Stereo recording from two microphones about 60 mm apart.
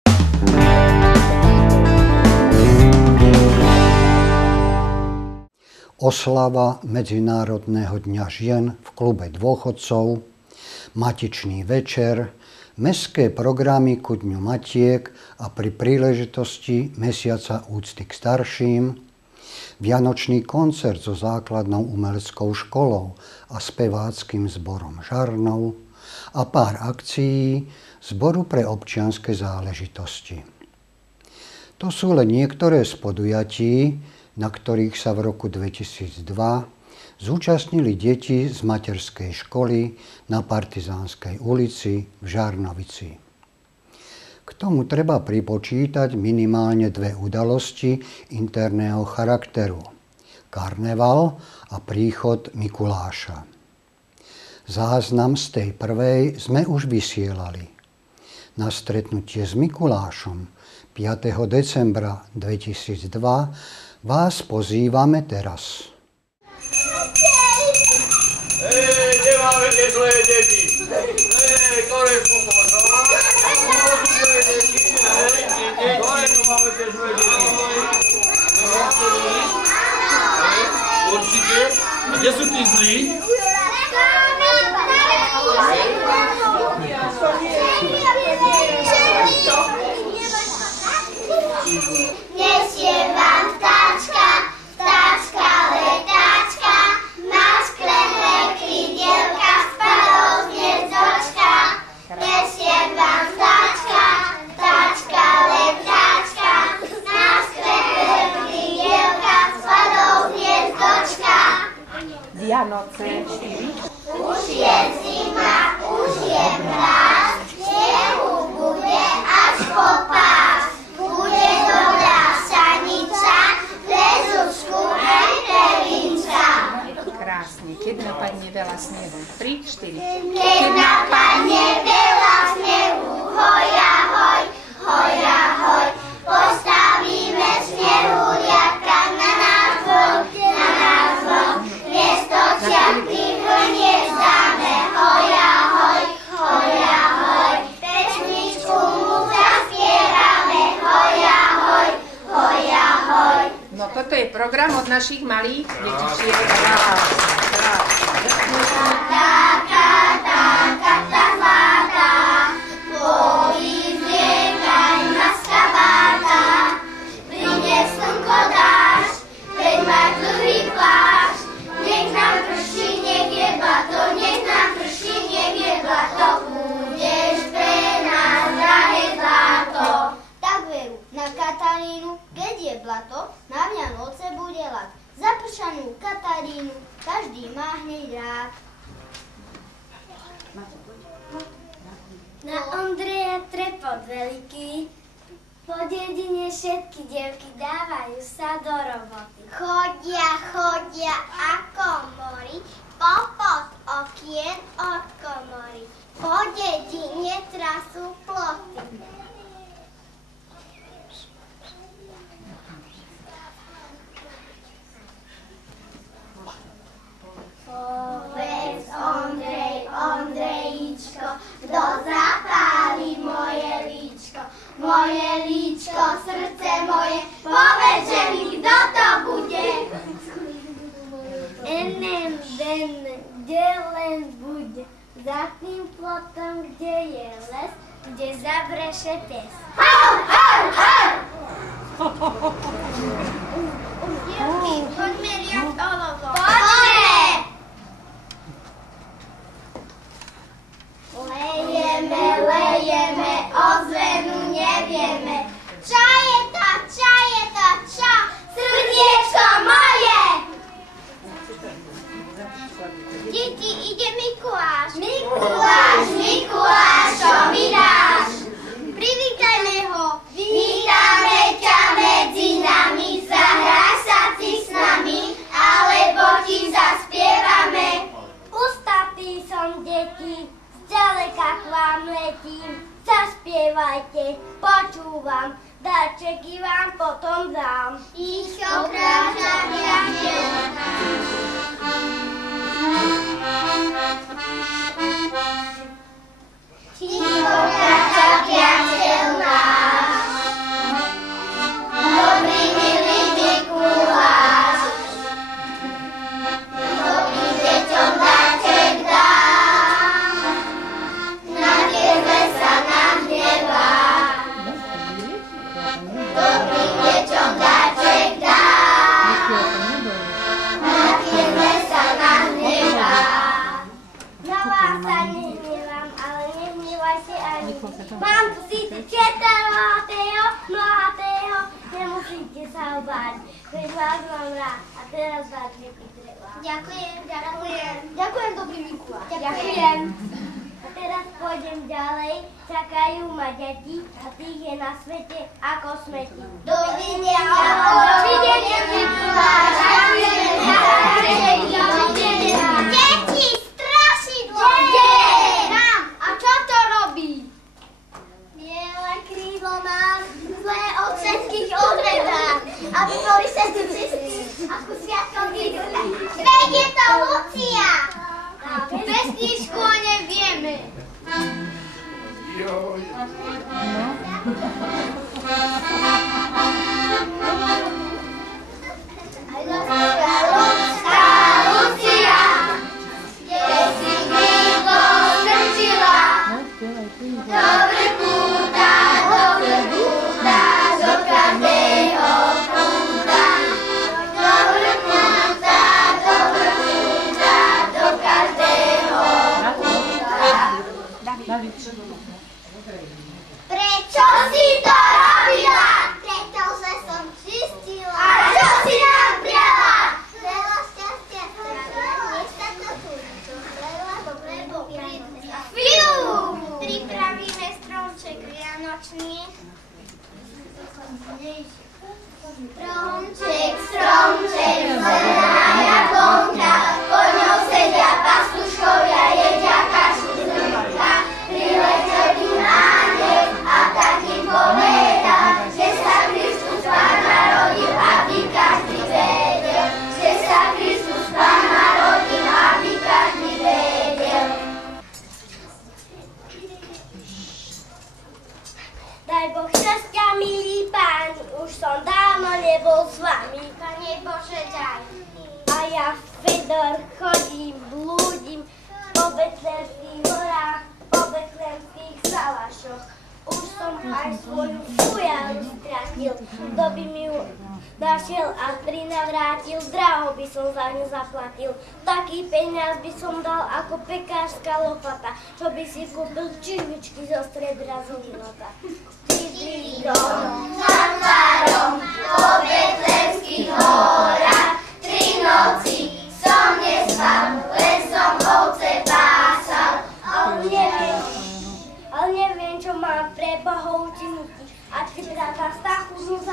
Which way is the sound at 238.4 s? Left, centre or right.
Centre.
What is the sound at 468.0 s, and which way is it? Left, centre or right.
A child's voice, centre.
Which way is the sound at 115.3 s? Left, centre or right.
Centre.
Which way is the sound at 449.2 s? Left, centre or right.
Centre.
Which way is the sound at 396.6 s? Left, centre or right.
Centre.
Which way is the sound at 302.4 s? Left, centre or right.
Centre.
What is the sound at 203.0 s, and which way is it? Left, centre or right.
A child's voice, centre.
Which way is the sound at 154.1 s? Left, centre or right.
Right.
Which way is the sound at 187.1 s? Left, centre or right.
Centre.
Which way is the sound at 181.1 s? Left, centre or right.
Centre.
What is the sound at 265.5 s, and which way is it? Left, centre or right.
Child singing, centre.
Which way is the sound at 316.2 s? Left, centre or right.
Right.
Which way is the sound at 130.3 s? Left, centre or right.
Centre.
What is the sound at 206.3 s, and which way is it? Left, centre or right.
A child's voice, centre.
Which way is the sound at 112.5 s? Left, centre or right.
Right.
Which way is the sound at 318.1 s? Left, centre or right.
Centre.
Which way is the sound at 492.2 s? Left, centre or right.
Centre.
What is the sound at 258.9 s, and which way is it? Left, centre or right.
Child singing, centre.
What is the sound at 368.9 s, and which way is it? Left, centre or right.
Children playing, centre.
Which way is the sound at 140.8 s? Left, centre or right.
Centre.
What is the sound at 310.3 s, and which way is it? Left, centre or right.
Accordion, right.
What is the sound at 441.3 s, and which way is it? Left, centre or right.
Crowd, centre.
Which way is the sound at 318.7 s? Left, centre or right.
Centre.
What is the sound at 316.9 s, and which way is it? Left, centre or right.
Music, centre.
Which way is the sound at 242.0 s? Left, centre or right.
Right.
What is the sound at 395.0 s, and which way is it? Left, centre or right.
Music, right.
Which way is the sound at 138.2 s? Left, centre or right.
Centre.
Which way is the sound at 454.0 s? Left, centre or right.
Centre.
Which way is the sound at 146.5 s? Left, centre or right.
Centre.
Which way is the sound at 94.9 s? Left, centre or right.
Centre.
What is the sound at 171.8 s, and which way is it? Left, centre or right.
Child singing, centre.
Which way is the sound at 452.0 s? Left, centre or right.
Centre.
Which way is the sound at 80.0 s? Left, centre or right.
Centre.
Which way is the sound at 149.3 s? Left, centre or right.
Centre.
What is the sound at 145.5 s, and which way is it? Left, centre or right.
Child singing, centre.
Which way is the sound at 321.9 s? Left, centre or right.
Centre.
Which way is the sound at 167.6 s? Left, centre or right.
Centre.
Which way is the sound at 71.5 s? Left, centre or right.
Centre.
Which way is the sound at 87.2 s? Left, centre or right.
Right.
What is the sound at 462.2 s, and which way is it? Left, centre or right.
Hands, centre.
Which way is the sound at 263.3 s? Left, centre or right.
Centre.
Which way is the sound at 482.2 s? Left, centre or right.
Centre.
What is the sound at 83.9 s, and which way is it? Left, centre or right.
Children playing, right.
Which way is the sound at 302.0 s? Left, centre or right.
Centre.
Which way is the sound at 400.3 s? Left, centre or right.
Centre.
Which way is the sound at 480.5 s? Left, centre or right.
Centre.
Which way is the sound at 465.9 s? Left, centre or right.
Centre.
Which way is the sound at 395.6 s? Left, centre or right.
Centre.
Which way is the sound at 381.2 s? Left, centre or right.
Centre.